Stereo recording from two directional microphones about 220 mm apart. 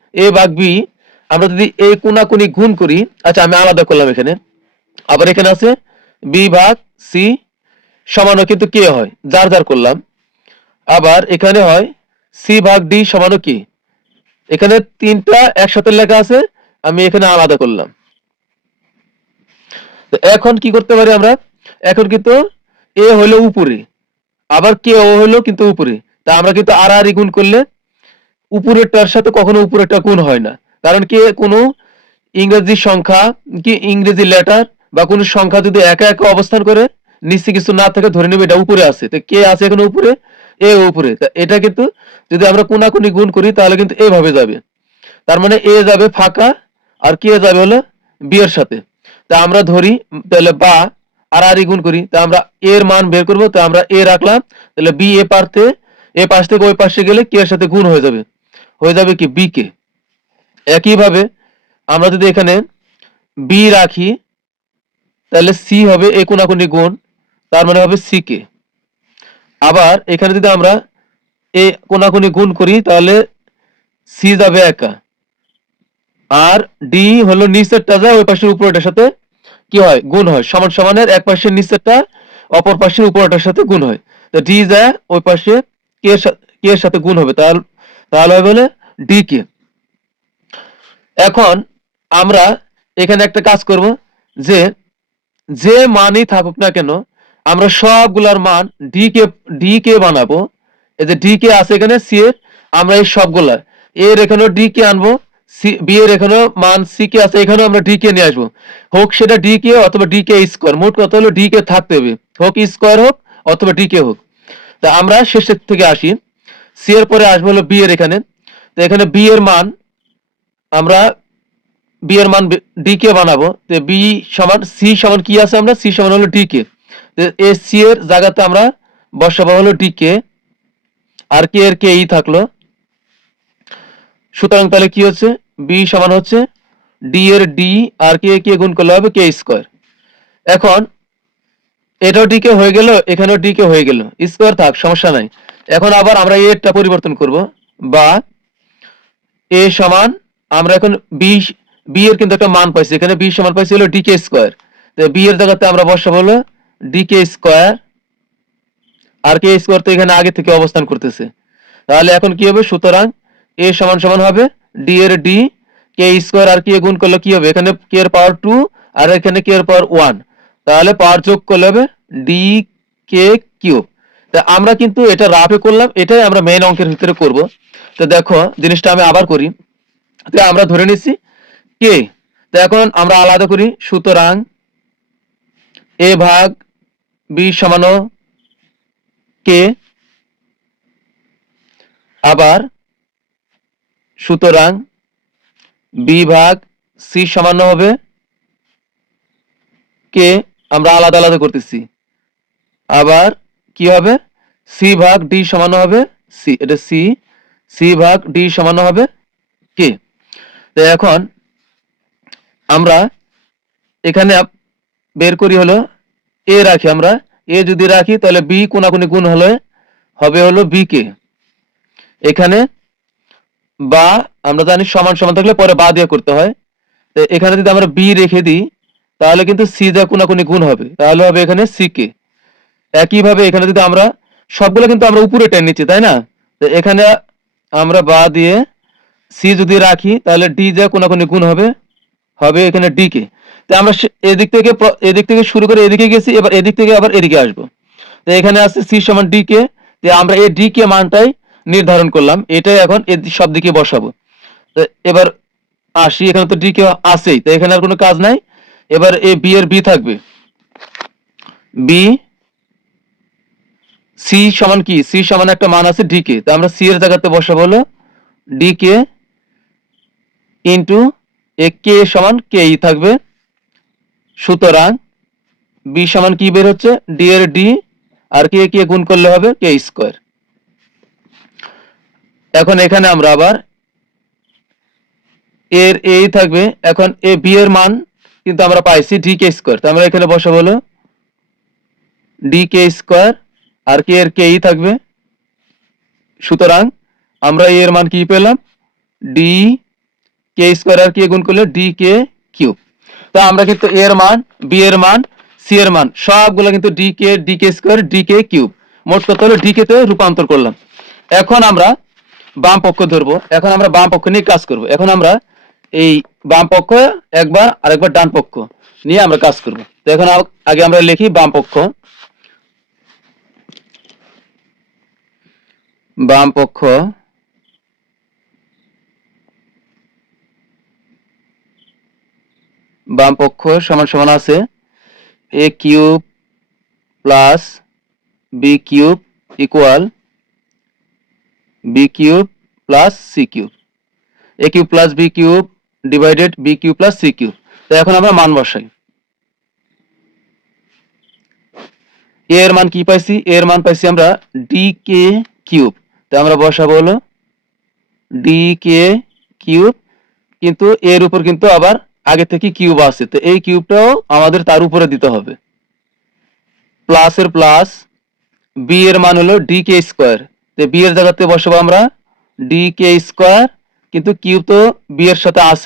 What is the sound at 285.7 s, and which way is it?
Speech, 35° right (ahead or behind).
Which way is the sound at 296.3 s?
35° right (ahead or behind).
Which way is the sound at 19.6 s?
35° right (ahead or behind).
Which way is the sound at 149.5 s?
35° right (ahead or behind).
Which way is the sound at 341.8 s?
35° right (ahead or behind).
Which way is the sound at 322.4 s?
35° right (ahead or behind).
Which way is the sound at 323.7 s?
30° left (ahead or behind).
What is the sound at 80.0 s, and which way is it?
Speech, 35° right (ahead or behind).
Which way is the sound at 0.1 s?
35° right (ahead or behind).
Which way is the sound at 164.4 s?
35° right (ahead or behind).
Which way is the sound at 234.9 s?
35° right (ahead or behind).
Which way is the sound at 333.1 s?
35° right (ahead or behind).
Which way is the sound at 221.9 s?
35° right (ahead or behind).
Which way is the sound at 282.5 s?
35° right (ahead or behind).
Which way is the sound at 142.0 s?
35° right (ahead or behind).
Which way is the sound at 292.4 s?
35° right (ahead or behind).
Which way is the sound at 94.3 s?
35° right (ahead or behind).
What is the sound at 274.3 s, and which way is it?
Speech, 35° right (ahead or behind).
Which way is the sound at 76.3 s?
30° right (ahead or behind).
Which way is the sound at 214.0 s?
35° right (ahead or behind).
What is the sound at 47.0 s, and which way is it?
Speech, 35° right (ahead or behind).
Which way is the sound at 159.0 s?
35° right (ahead or behind).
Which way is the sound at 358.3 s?
35° right (ahead or behind).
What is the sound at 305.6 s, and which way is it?
A man's voice, 35° right (ahead or behind).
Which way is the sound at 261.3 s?
35° right (ahead or behind).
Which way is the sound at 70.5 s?
35° right (ahead or behind).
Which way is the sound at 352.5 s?
35° right (ahead or behind).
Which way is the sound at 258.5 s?
35° right (ahead or behind).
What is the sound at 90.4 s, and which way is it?
Chop, 35° right (ahead or behind).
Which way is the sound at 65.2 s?
35° right (ahead or behind).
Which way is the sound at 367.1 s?
35° right (ahead or behind).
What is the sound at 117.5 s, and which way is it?
A man's voice, 35° right (ahead or behind).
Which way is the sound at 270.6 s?
35° right (ahead or behind).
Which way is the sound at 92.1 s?
35° right (ahead or behind).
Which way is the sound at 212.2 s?
35° right (ahead or behind).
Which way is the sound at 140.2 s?
35° right (ahead or behind).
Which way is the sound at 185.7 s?
40° right (ahead or behind).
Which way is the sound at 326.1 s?
35° right (ahead or behind).